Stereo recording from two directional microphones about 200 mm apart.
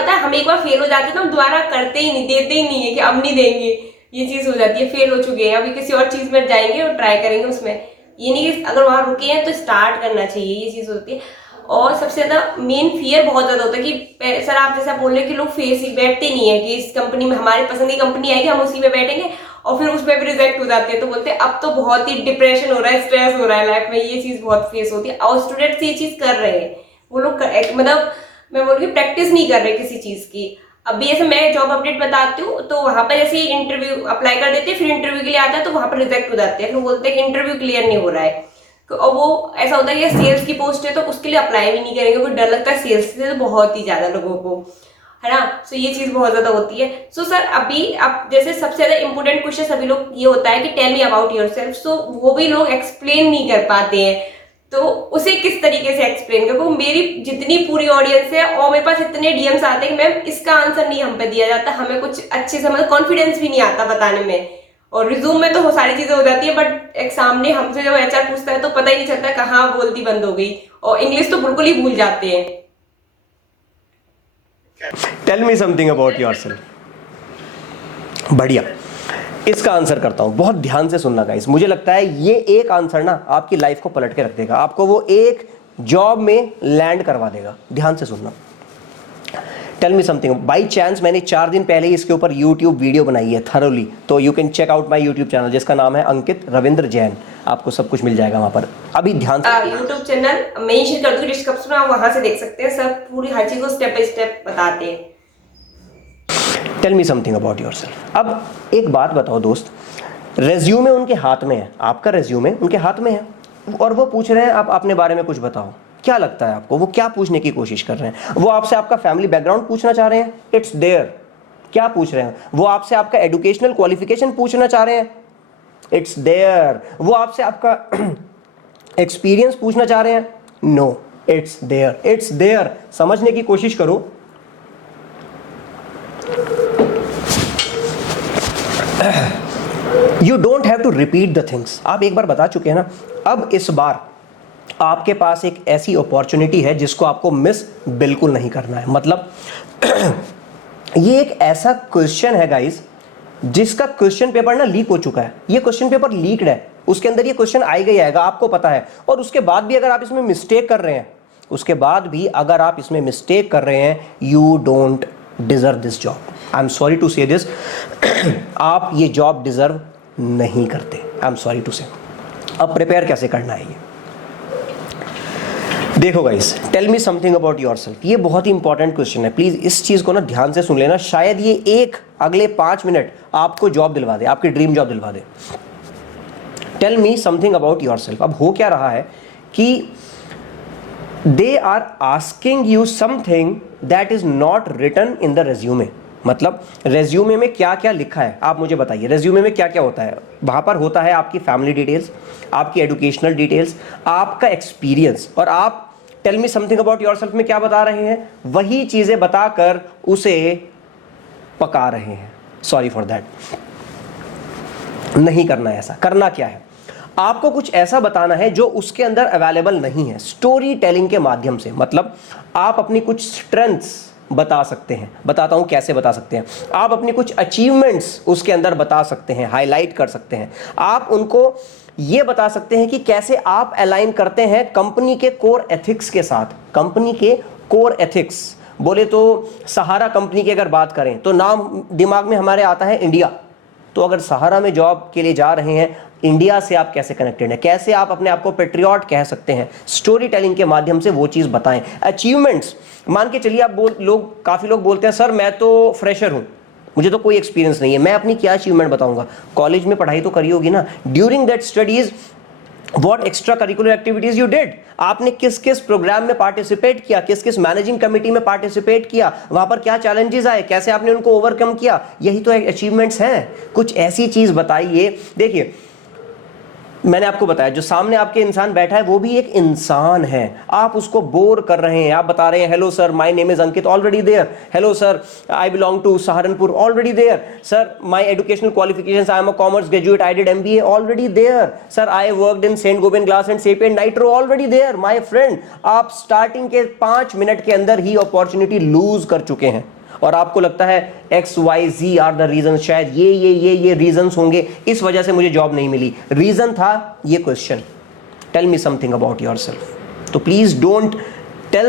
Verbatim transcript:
होता है, हम एक बार फेल हो जाते हैं तो हम दोबारा करते ही नहीं, देते ही नहीं है कि अब नहीं देंगे, ये चीज़ हो जाती है। फेल हो चुके हैं, अभी किसी और चीज़ में जाएंगे और ट्राई करेंगे उसमें, ये नहीं कि अगर वहाँ रुके हैं तो स्टार्ट करना चाहिए, ये चीज़ होती है। और सबसे ज़्यादा मेन फियर बहुत ज़्यादा होता है कि सर आप जैसा बोल रहे हैं कि लोग फेस बैठते नहीं है कि इस कंपनी में हमारी पसंद की कंपनी आएगी, हम उसी में बैठेंगे और फिर उसमें भी रिजेक्ट हो जाते हैं, तो बोलते हैं अब तो बहुत ही डिप्रेशन हो रहा है, स्ट्रेस हो रहा है लाइफ में, ये चीज़ बहुत फेस होती है। और स्टूडेंट्स ये चीज़ कर रहे हैं, वो लोग मतलब मैं बोलूँगी प्रैक्टिस नहीं कर रहे किसी चीज़ की। अभी जैसे मैं जॉब अपडेट बताती हूँ तो वहाँ पर जैसे इंटरव्यू अप्लाई कर देते हैं, फिर इंटरव्यू के लिए आता है तो वहाँ पर रिजेक्ट हो जाते हैं, फिर बोलते हैं कि इंटरव्यू क्लियर नहीं हो रहा है। और वो ऐसा होता है कि सेल्स की पोस्ट है तो उसके लिए अप्लाई भी नहीं करेंगे, क्योंकि डर लगता है सेल्स से तो बहुत ही ज़्यादा लोगों को, है ना। सो ये चीज़ बहुत ज़्यादा होती है। सो सर अभी अब जैसे सबसे ज़्यादा इंपॉर्टेंट क्वेश्चन सभी लोग ये होता है कि टेल मी अबाउट योरसेल्फ, सो वो भी लोग एक्सप्लेन नहीं कर पाते हैं, तो उसे किस तरीके से एक्सप्लेन करो। मेरी जितनी पूरी ऑडियंस है और मेरे पास इतने डीएम्स आते हैं कि मैम इसका आंसर नहीं हम पे दिया जाता, हमें कुछ अच्छे से मतलब कॉन्फिडेंस भी नहीं आता बताने में, और रिज्यूम में तो सारी चीज़ें हो जाती है, बट एक सामने हमसे जब एचआर पूछता है तो पता ही नहीं चलता कहाँ बोलती बंद हो गई, और इंग्लिश तो बिल्कुल ही भूल जाते हैं। Tell me something about yourself. बढ़िया, इसका आंसर करता हूं, बहुत ध्यान से सुनना गाइस। मुझे लगता है ये एक आंसर ना आपकी लाइफ को पलट के रख देगा, आपको वो एक जॉब में लैंड करवा देगा। ध्यान से सुनना। Tell me something. By chance मैंने चार दिन पहले ही इसके ऊपर यूट्यूब वीडियो बनाई है थरोली, तो you can check out my YouTube channel जिसका नाम है अंकित रविंद्र जैन, आपको सब कुछ मिल जाएगा वहाँ पर। अभी ध्यान से यूट्यूब चैनल मैं शेयर कर दूंगी डिस्क्रिप्शन में, आप वहाँ से देख सकते हैं, सब पूरी हर चीज़ को स्टेप बाय स्टेप बताते हैं। Tell me something about yourself. अब एक बात बताओ दोस्त, रेज्यूमे उनके हाथ में है, आपका रेज्यूमे उनके हाथ में है और वो पूछ रहे हैं आप अपने बारे में कुछ बताओ, क्या लगता है आपको वो क्या पूछने की कोशिश कर रहे हैं? वो आपसे आपका फैमिली बैकग्राउंड पूछना चाह रहे हैं? It's there. क्या पूछ रहे हैं? वो आपसे आपका एजुकेशनल क्वालिफिकेशन पूछना चाह रहे हैं? It's there. वो आपसे आपका एक्सपीरियंस पूछना चाह रहे हैं? No, it's there, it's there. समझने की कोशिश करो। You don't have to repeat the things, आप एक बार बता चुके हैं ना। अब इस बार आपके पास एक ऐसी अपॉर्चुनिटी है जिसको आपको मिस बिल्कुल नहीं करना है। मतलब ये एक ऐसा क्वेश्चन है गाइस जिसका क्वेश्चन पेपर ना लीक हो चुका है, ये क्वेश्चन पेपर लीक्ड है, उसके अंदर ये क्वेश्चन आएगा ही आएगा, आपको पता है। और उसके बाद भी अगर आप इसमें मिस्टेक कर रहे हैं उसके बाद भी अगर आप इसमें मिस्टेक कर रहे हैं, you don't deserve this job. I am sorry to से दिस, आप ये जॉब डिजर्व नहीं करते। आई एम सॉरी टू से। अब प्रिपेयर कैसे करना है ये देखो guys, tell me something about yourself. ये बहुत ही इंपॉर्टेंट क्वेश्चन है, प्लीज इस चीज को ना ध्यान से सुन लेना। शायद ये एक अगले पांच मिनट आपको जॉब दिलवा दे, आपकी ड्रीम जॉब दिलवा दे। Tell me something about yourself. अब हो क्या रहा है कि they are asking you something that is not written in the resume. मतलब रेज्यूमे में क्या क्या लिखा है आप मुझे बताइए। रेज्यूमे में क्या क्या होता है? वहाँ पर होता है आपकी फैमिली डिटेल्स, आपकी एजुकेशनल डिटेल्स, आपका एक्सपीरियंस, और आप tell me something about yourself में क्या बता रहे हैं? वही चीज़ें बताकर उसे पका रहे हैं। सॉरी फॉर दैट, नहीं करना है ऐसा। करना क्या है, आपको कुछ ऐसा बताना है जो उसके अंदर अवेलेबल नहीं है, स्टोरी टेलिंग के माध्यम से। मतलब आप अपनी कुछ स्ट्रेंथ्स बता सकते हैं। बताता हूं कैसे बता सकते हैं। आप अपनी कुछ अचीवमेंट्स उसके अंदर बता सकते हैं, हाईलाइट कर सकते हैं। आप उनको ये बता सकते हैं कि कैसे आप अलाइन करते हैं कंपनी के कोर एथिक्स के साथ। कंपनी के कोर एथिक्स बोले तो सहारा कंपनी की अगर बात करें तो नाम दिमाग में हमारे आता है इंडिया। तो अगर सहारा में जॉब के लिए जा रहे हैं, इंडिया से आप कैसे कनेक्टेड हैं, कैसे आप अपने आप को पेट्रियट कह सकते हैं, स्टोरी टेलिंग के माध्यम से वो चीज़ बताएं। अचीवमेंट्स, मान के चलिए आप बोल लोग काफ़ी लोग बोलते हैं सर मैं तो फ्रेशर हूँ, मुझे तो कोई एक्सपीरियंस नहीं है, मैं अपनी क्या अचीवमेंट बताऊंगा? कॉलेज में पढ़ाई तो करी होगी ना। During that studies what extra curricular activities you did, आपने किस किस प्रोग्राम में पार्टिसिपेट किया, किस किस मैनेजिंग कमेटी में पार्टिसिपेट किया, वहां पर क्या चैलेंजेस आए, कैसे आपने उनको ओवरकम किया, यही तो अचीवमेंट्स हैं। कुछ ऐसी चीज बताइए। देखिए मैंने आपको बताया जो सामने आपके इंसान बैठा है वो भी एक इंसान है। आप उसको बोर कर रहे हैं, आप बता रहे हैं hello sir my name is Ankit, already there. Hello sir I belong to Saharanpur, already there. Sir my educational qualifications, I am a commerce graduate, I did MBA, already there. Sir I worked in Saint Gobind glass and sapien nitro, already there. My friend, आप starting के पांच minute के अंदर ही opportunity loose कर चुके हैं और आपको लगता है x Y ji are the reason, शायद ये ये ये ये रीजंस होंगे, इस वजह से मुझे जॉब नहीं मिली। रीजन था ये question, tell me something about yourself. तो प्लीज डोंट टेल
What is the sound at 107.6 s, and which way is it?
A man's voice, 5° left (ahead or behind).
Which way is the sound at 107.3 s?
20° left (ahead or behind).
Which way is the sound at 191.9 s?
10° left (ahead or behind).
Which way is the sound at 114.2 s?
10° left (ahead or behind).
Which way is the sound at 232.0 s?
5° left (ahead or behind).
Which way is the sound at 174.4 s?
10° left (ahead or behind).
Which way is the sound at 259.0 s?
25° left (ahead or behind).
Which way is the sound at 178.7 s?
10° left (ahead or behind).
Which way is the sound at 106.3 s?
5° left (ahead or behind).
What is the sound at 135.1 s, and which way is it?
Boat, 10° left (ahead or behind).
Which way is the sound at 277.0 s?
10° left (ahead or behind).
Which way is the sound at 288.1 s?
10° left (ahead or behind).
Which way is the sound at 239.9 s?
10° left (ahead or behind).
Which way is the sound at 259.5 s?
10° left (ahead or behind).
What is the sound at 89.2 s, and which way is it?
Speech, 10° left (ahead or behind).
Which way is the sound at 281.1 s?
35° left (ahead or behind).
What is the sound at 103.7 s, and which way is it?
A woman's voice, centre (ahead or behind).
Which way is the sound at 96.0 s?
10° left (ahead or behind).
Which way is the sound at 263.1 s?
5° left (ahead or behind).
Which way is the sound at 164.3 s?
25° left (ahead or behind).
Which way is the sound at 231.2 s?
25° left (ahead or behind).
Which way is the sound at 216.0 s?
10° left (ahead or behind).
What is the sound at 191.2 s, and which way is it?
Speech, 10° left (ahead or behind).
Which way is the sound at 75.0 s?
10° left (ahead or behind).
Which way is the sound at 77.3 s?
10° left (ahead or behind).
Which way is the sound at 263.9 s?
10° left (ahead or behind).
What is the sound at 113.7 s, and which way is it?
Speech, 20° left (ahead or behind).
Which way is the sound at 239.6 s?
5° left (ahead or behind).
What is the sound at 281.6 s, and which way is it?
A woman's voice, 15° left (ahead or behind).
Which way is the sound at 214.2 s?
10° left (ahead or behind).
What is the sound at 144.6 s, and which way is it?
Speech, 10° left (ahead or behind).